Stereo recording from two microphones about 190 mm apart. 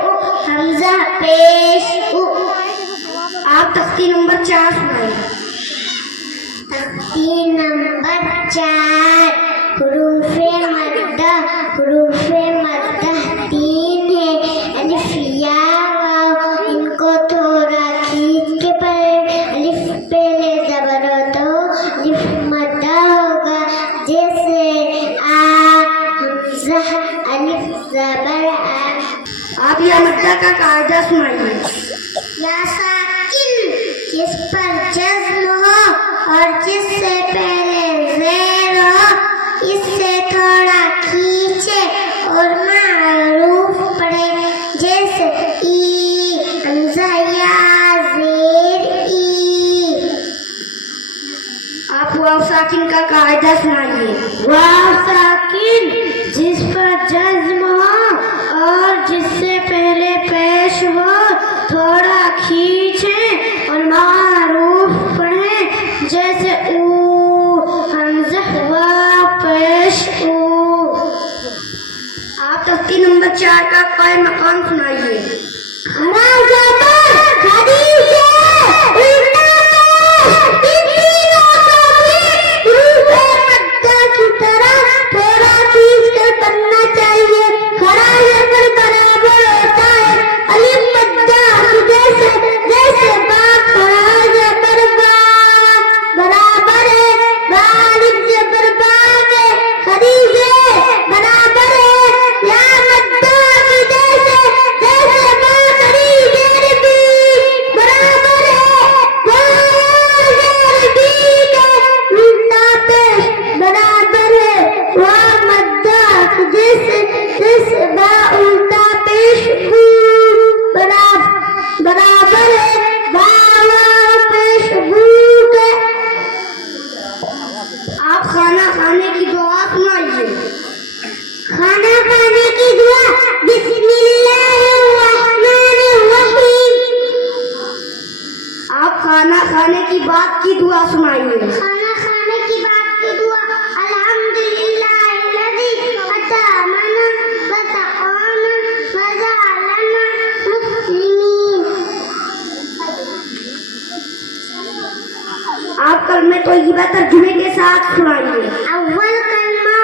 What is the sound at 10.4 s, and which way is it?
Child singing, 35° left (ahead or behind).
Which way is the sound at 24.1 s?
30° left (ahead or behind).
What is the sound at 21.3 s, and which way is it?
Child singing, 30° left (ahead or behind).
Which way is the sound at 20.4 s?
30° left (ahead or behind).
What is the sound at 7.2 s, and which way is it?
Child singing, 35° left (ahead or behind).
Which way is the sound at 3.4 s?
35° left (ahead or behind).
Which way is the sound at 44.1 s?
45° left (ahead or behind).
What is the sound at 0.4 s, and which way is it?
Child singing, 35° left (ahead or behind).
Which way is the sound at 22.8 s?
30° left (ahead or behind).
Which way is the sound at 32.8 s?
45° left (ahead or behind).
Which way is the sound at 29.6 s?
45° left (ahead or behind).